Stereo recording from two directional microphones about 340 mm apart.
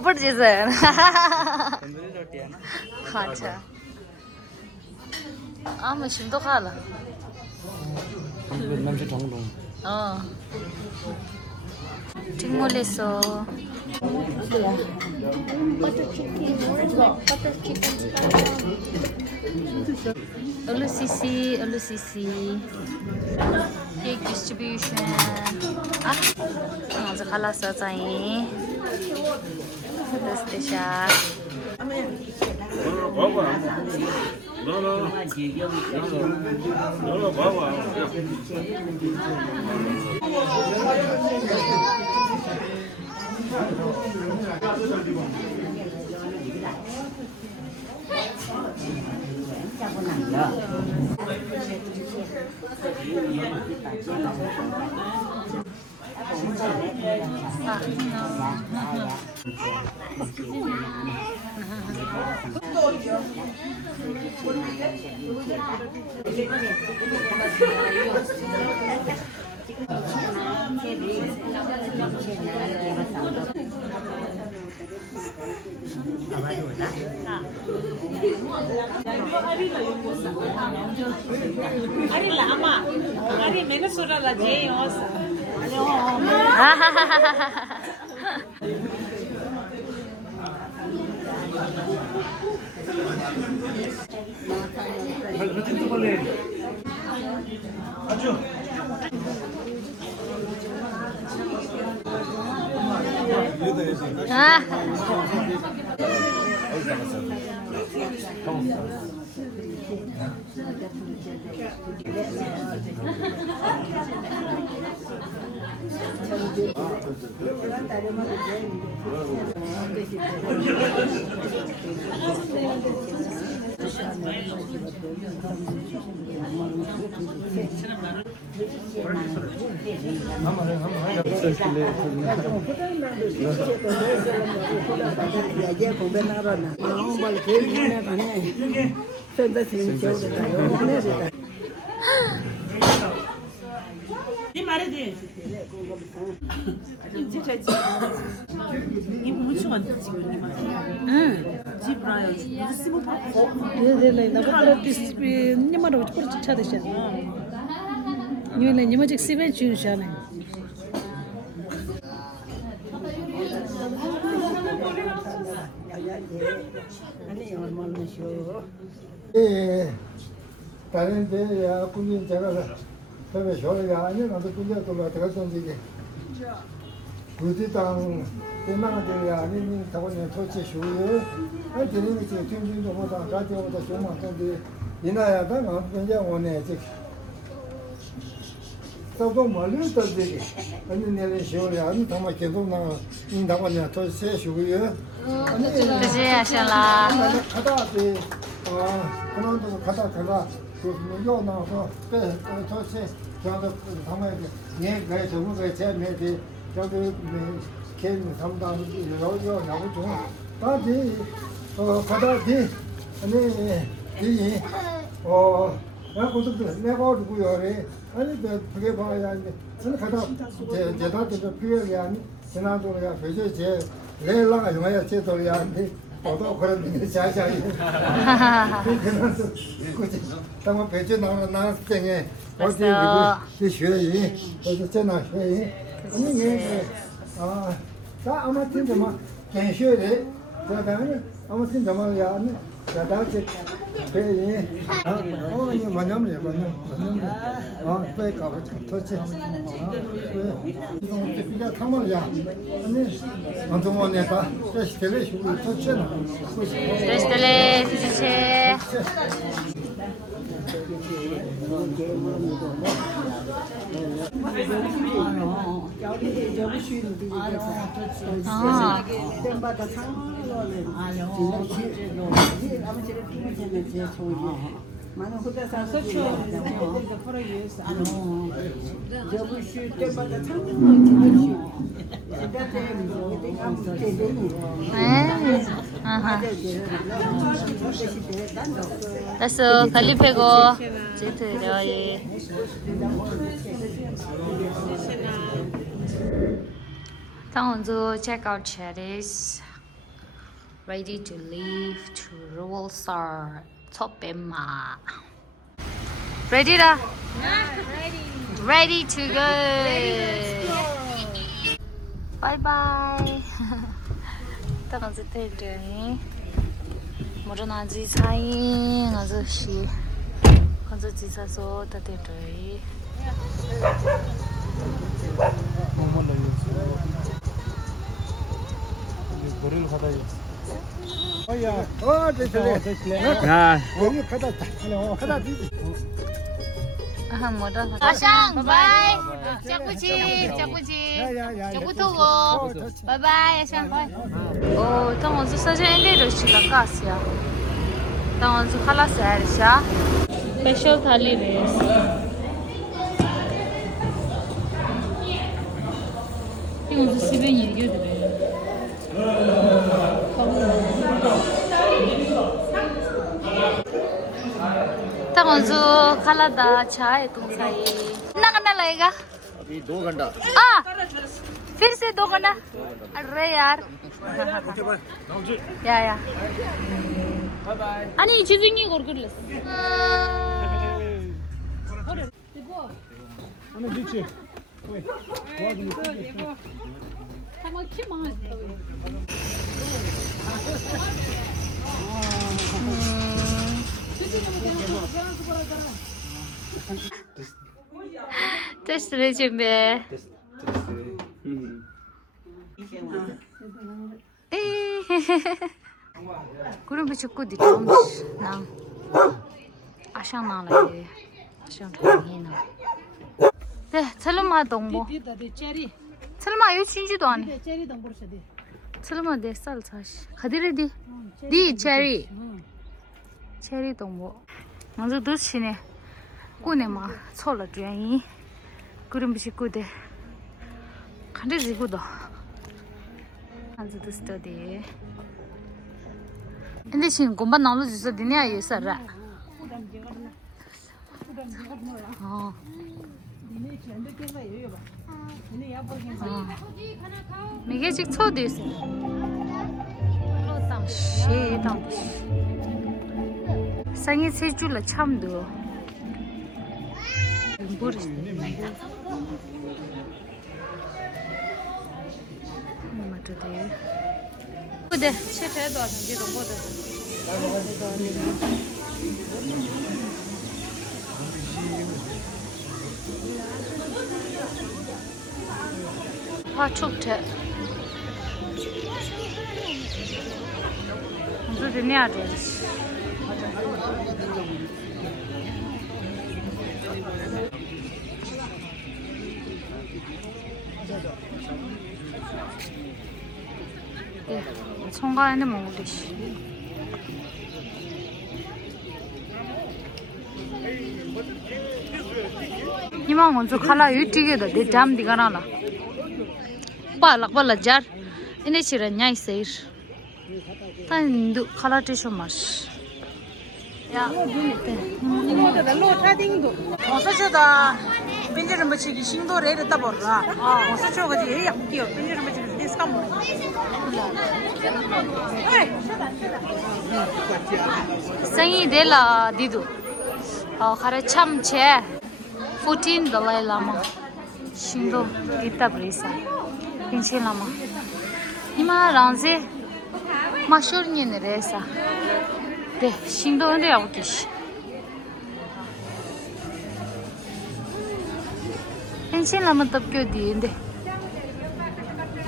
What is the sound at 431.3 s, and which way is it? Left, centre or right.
A woman's voice, centre.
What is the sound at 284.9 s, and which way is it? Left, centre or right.
Speech, centre.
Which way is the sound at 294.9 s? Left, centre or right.
Right.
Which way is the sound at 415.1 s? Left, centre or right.
Centre.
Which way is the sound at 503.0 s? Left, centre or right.
Centre.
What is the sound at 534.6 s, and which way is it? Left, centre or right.
A woman's voice, centre.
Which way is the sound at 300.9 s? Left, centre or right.
Centre.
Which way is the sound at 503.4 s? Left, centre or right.
Centre.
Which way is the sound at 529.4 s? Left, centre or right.
Centre.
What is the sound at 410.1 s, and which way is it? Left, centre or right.
Speech, centre.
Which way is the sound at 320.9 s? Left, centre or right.
Centre.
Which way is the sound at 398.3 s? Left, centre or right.
Centre.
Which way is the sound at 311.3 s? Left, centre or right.
Right.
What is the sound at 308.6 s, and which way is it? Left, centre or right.
Speech, centre.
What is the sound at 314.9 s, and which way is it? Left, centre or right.
Speech, centre.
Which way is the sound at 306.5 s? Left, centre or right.
Centre.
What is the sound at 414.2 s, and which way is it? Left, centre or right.
A woman's voice, centre.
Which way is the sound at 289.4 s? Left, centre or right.
Centre.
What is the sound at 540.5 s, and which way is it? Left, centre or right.
A woman's voice, centre.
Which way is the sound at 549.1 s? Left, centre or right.
Centre.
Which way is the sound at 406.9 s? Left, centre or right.
Centre.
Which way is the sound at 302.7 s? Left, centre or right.
Centre.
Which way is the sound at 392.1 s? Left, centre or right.
Left.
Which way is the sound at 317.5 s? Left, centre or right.
Centre.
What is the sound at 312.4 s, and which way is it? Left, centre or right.
Speech, centre.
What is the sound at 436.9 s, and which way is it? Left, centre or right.
A woman's voice, centre.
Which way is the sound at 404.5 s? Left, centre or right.
Centre.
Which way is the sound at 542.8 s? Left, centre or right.
Centre.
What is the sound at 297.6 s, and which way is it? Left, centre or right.
A woman's voice, centre.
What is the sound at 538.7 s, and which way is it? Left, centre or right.
A woman's voice, centre.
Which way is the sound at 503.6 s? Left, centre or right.
Centre.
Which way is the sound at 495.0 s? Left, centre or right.
Centre.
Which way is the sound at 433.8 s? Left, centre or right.
Centre.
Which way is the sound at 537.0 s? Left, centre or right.
Centre.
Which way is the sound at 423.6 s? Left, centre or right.
Centre.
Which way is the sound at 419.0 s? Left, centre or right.
Centre.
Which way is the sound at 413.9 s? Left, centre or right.
Centre.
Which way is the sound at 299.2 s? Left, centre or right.
Centre.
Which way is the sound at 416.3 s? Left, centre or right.
Centre.